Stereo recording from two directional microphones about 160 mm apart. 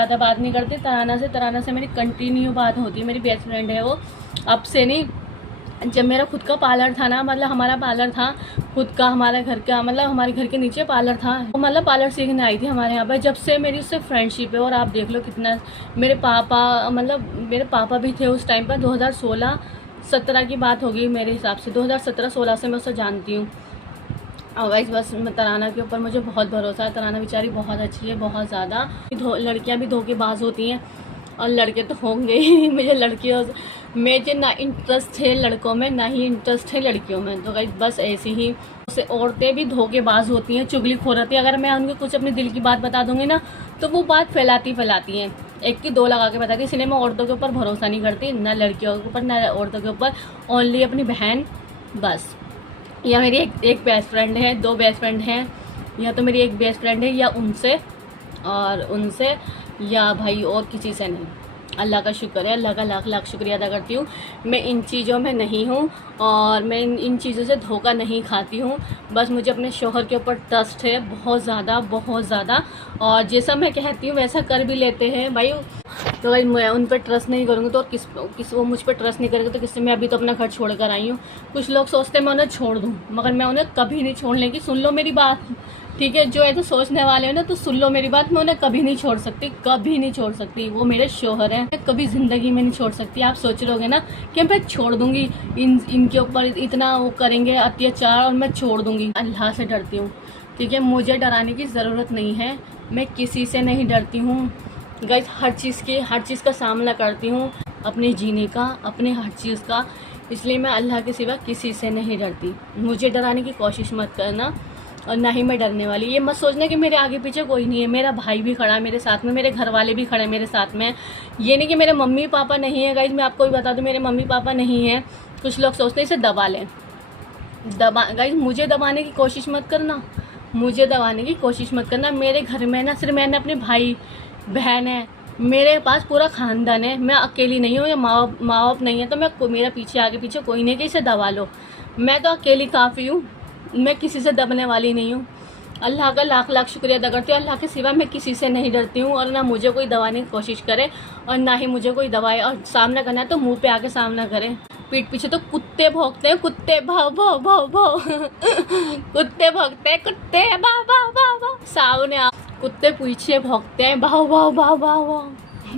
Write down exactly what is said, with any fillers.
ज़्यादा बात नहीं करते तराना से तराना से मेरी कंटिन्यू बात होती है, मेरी बेस्ट फ्रेंड है वो। अब से नहीं, जब मेरा खुद का पार्लर था ना, मतलब हमारा पार्लर था खुद का, हमारे घर का, मतलब हमारे घर के नीचे पार्लर था, मतलब पार्लर सीखने आई थी हमारे यहाँ पर। जब से मेरी उससे फ्रेंडशिप है, और आप देख लो कितना, मेरे पापा, मतलब मेरे पापा भी थे उस टाइम पर। दो हज़ार सोलह सत्रह की बात होगी मेरे हिसाब से, दो हज़ार सत्रह सोलह से मैं उससे जानती हूँ। और गाइस बस तराना के ऊपर मुझे बहुत भरोसा है। तराना बेचारी बहुत अच्छी है, बहुत ज़्यादा। लड़कियाँ भी धोखेबाज होती हैं और लड़के तो होंगे ही। मुझे लड़कियों मुझे ना इंटरेस्ट है लड़कों में, ना ही इंटरेस्ट है लड़कियों में। तो गाइस बस ऐसी ही औरतें भी धोखेबाज होती हैं, चुगलीखोर होती हैं। अगर मैं उनको कुछ अपने दिल की बात बता दूंगी ना, तो वो बात फैलाती फैलाती हैं, एक की दो लगा के बताती। इसलिए मैं औरतों के ऊपर भरोसा नहीं करती, ना लड़कियों के ऊपर ना औरतों के ऊपर, ओनली अपनी बहन बस। या मेरी एक एक बेस्ट फ्रेंड है, दो बेस्ट फ्रेंड हैं, या तो मेरी एक बेस्ट फ्रेंड है, या उनसे और उनसे या भाई और किसी से नहीं। अल्लाह का शुक्र है, अल्लाह का लाख लाख शुक्रिया अदा करती हूँ। मैं इन चीज़ों में नहीं हूँ और मैं इन इन चीज़ों से धोखा नहीं खाती हूँ। बस मुझे अपने शौहर के ऊपर ट्रस्ट है, बहुत ज़्यादा बहुत ज़्यादा, और जैसा मैं कहती हूँ वैसा कर भी लेते हैं भाई। तो भाई मैं उन पर ट्रस्ट नहीं करूँगी तो किस किस वो मुझ पर ट्रस्ट नहीं करेंगे तो किससे। मैं अभी तो अपना घर छोड़ कर आई हूँ। कुछ लोग सोचते हैं मैं उन्हें छोड़ दूँ, मगर मैं उन्हें कभी नहीं छोड़ने की। सुन लो मेरी बात, ठीक है? जो है तो सोचने वाले हो ना, तो सुन लो मेरी बात। मैं उन्हें कभी नहीं छोड़ सकती, कभी नहीं छोड़ सकती। वो मेरे शौहर हैं, मैं कभी ज़िंदगी में नहीं छोड़ सकती। आप सोच रहे होगे ना कि मैं छोड़ दूँगी, इन इनके ऊपर इतना वो करेंगे अत्याचार और मैं छोड़ दूँगी। अल्लाह से डरती हूँ, ठीक है? मुझे डराने की ज़रूरत नहीं है, मैं किसी से नहीं डरती हूँ गाइस। हर चीज़ की हर चीज़ का सामना करती हूँ, अपने जीने का, अपने हर चीज़ का। इसलिए मैं अल्लाह के सिवा किसी से नहीं डरती। मुझे डराने की कोशिश मत करना, और ना ही मैं डरने वाली। ये मत सोचना कि मेरे आगे पीछे कोई नहीं है। मेरा भाई भी खड़ा है मेरे साथ में, मेरे घर वाले भी खड़े मेरे साथ में। ये नहीं कि मेरे मम्मी पापा नहीं है गाइस। मैं आपको भी बता दूं, मेरे मम्मी पापा नहीं हैं। कुछ लोग सोचते हैं इसे दबा लें, दबा गाइस मुझे दबाने की कोशिश मत करना, मुझे दबाने की कोशिश मत करना। मेरे घर में ना सिर्फ मैंने अपने भाई बहन है, मेरे पास पूरा ख़ानदान है। मैं अकेली नहीं हूँ, या माँ माँ बाप नहीं है, तो मैं मेरा पीछे आगे पीछे कोई नहीं कि इसे दबा लो। मैं तो अकेली काफ़ी हूँ, मैं किसी से दबने वाली नहीं हूँ। अल्लाह का लाख लाख शुक्रिया अदा करती हूँ। अल्लाह के सिवा मैं किसी से नहीं डरती हूँ, और ना मुझे कोई दबाने की कोशिश करे और ना ही मुझे कोई दबाए। और सामना करना है तो मुंह पे आके सामना करे, पीठ पीछे तो कुत्ते भौंकते हैं, कुत्ते भाव भाव भाव भाव कुत्ते भौंकते हैं, कुत्ते भाव भाव भाव भाव। सामने कुत्ते पीछे भौंकते हैं, भाव भाव भाव भाव भाव।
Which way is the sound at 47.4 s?
40° left (ahead or behind).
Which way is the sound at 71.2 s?
40° left (ahead or behind).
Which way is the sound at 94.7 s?
45° left (ahead or behind).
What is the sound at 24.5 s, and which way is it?
A woman's voice, 40° left (ahead or behind).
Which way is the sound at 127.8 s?
40° left (ahead or behind).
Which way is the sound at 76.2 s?
20° left (ahead or behind).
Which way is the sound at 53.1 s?
45° left (ahead or behind).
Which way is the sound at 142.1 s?
40° left (ahead or behind).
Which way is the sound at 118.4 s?
40° left (ahead or behind).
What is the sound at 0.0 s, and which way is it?
A woman's voice, 45° left (ahead or behind).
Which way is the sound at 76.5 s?
35° left (ahead or behind).